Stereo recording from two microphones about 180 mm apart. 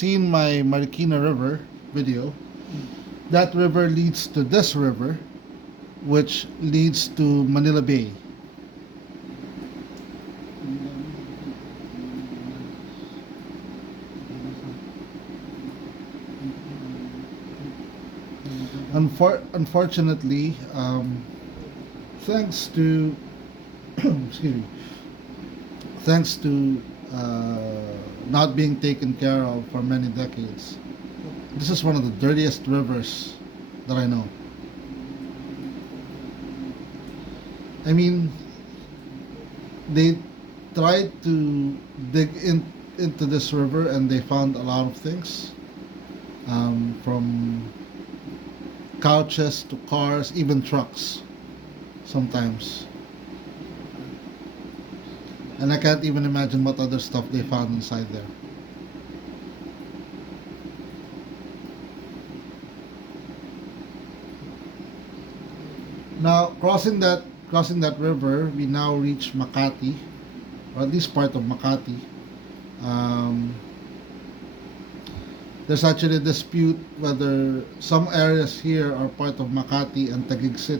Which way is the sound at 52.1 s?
55° right (ahead or behind).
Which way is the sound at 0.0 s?
40° right (ahead or behind).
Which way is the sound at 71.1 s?
65° right (ahead or behind).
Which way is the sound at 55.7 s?
55° right (ahead or behind).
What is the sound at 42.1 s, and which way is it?
A man's voice, 55° right (ahead or behind).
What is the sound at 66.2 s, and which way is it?
Speech, 65° right (ahead or behind).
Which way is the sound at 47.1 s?
80° right.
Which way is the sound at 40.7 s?
60° right (ahead or behind).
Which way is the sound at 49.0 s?
55° right (ahead or behind).